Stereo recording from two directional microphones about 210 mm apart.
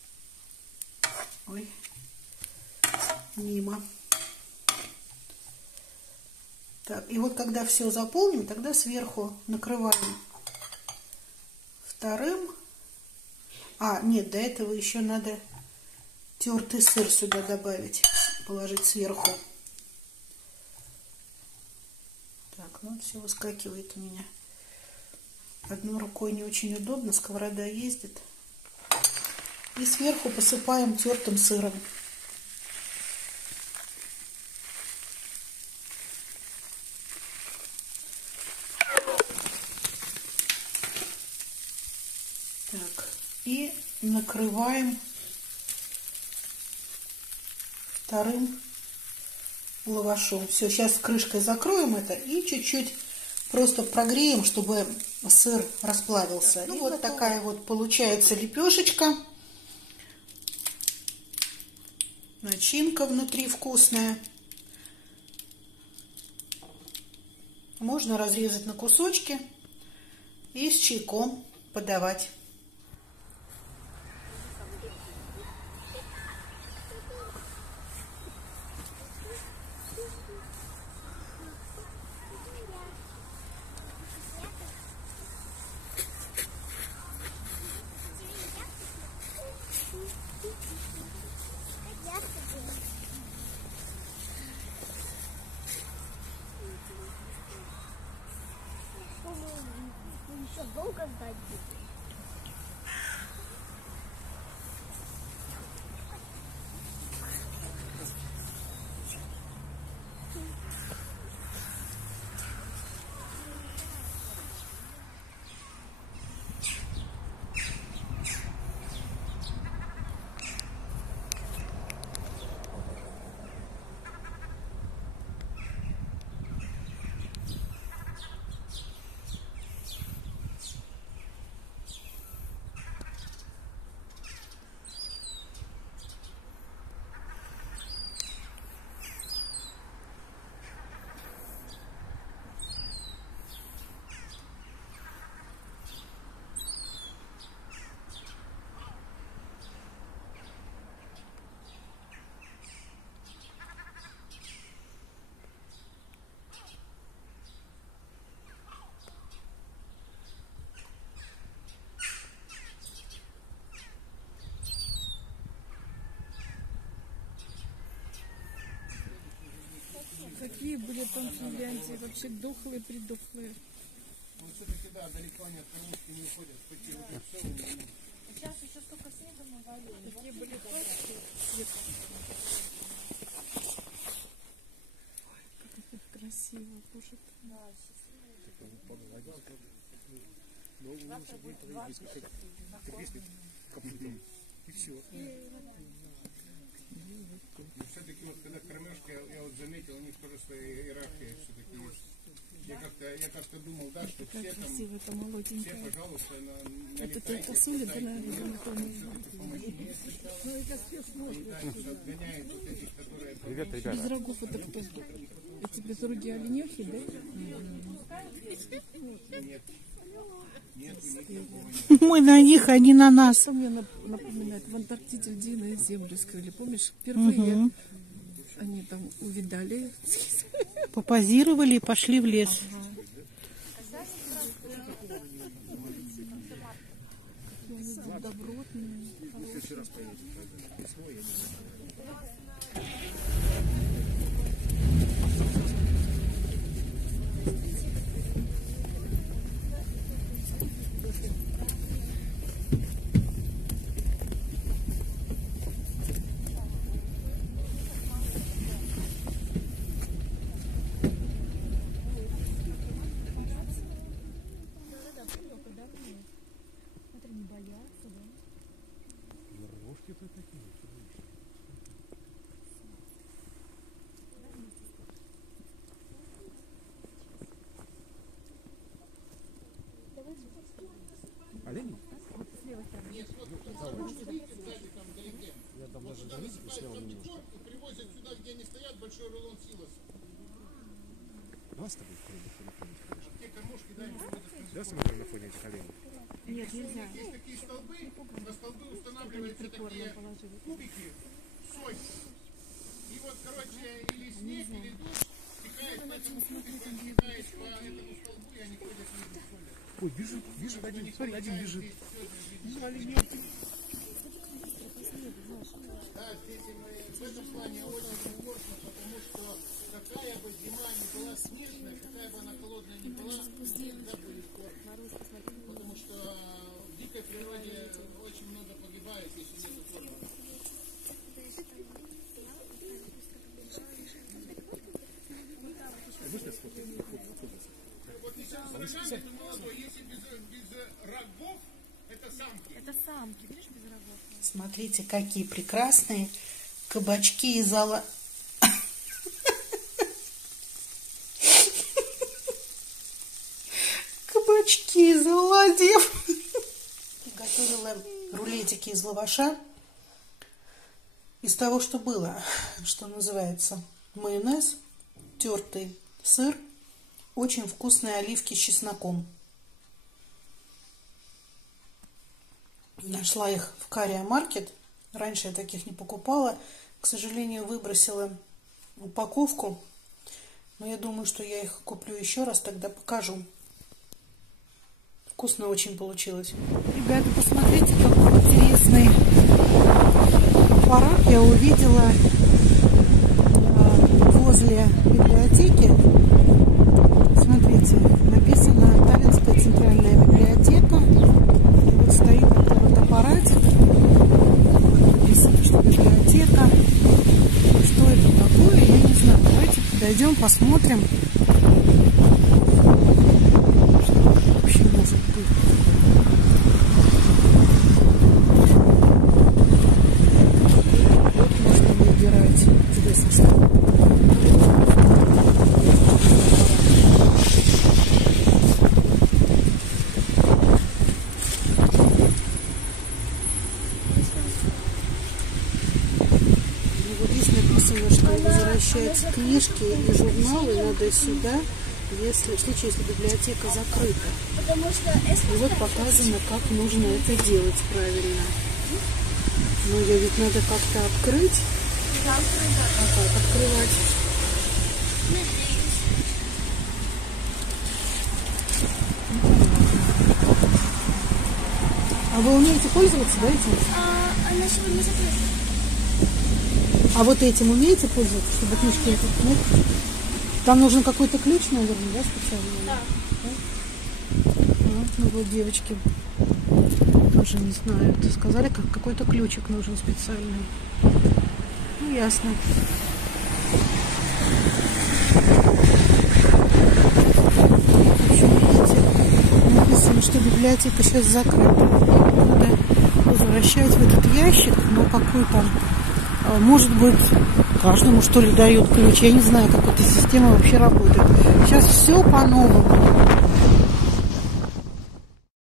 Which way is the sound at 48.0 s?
Centre (ahead or behind).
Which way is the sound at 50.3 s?
Centre (ahead or behind).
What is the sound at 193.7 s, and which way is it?
Speech, 40° right (ahead or behind).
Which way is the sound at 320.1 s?
25° left (ahead or behind).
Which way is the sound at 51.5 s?
Centre (ahead or behind).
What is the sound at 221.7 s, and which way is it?
Speech, 5° right (ahead or behind).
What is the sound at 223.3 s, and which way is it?
Speech, 40° right (ahead or behind).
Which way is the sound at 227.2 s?
50° right (ahead or behind).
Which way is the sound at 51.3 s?
15° right (ahead or behind).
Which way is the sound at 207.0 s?
50° right (ahead or behind).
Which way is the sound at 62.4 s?
Centre (ahead or behind).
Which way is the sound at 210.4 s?
50° left (ahead or behind).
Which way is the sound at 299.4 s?
45° left (ahead or behind).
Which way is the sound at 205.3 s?
40° right (ahead or behind).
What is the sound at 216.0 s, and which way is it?
Speech, 45° right (ahead or behind).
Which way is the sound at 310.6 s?
50° left (ahead or behind).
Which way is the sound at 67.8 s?
5° right (ahead or behind).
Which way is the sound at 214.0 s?
50° right (ahead or behind).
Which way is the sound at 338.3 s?
60° left (ahead or behind).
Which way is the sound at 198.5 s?
50° right (ahead or behind).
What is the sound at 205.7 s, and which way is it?
Speech, 55° right (ahead or behind).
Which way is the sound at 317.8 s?
20° left (ahead or behind).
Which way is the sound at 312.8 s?
40° left (ahead or behind).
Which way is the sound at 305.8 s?
60° left (ahead or behind).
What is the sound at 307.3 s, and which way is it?
A man's voice, 50° left (ahead or behind).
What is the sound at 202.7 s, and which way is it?
Speech, 55° right (ahead or behind).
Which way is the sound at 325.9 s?
25° left (ahead or behind).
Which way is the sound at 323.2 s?
30° left (ahead or behind).